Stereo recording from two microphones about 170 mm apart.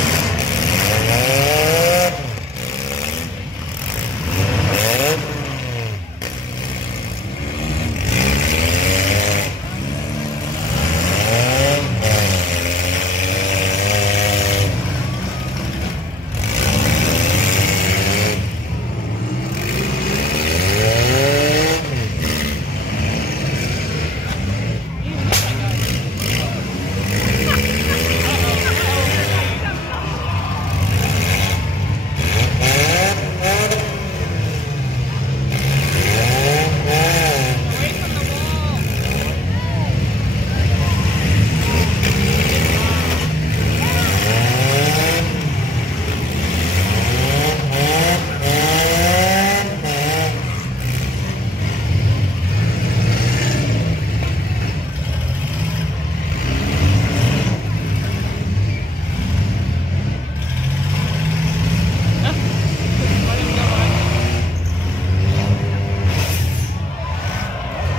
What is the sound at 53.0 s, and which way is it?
Vehicle, 55° left (ahead or behind).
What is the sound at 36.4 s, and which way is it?
Vehicle, 40° left (ahead or behind).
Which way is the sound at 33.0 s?
40° left (ahead or behind).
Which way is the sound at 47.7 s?
45° left (ahead or behind).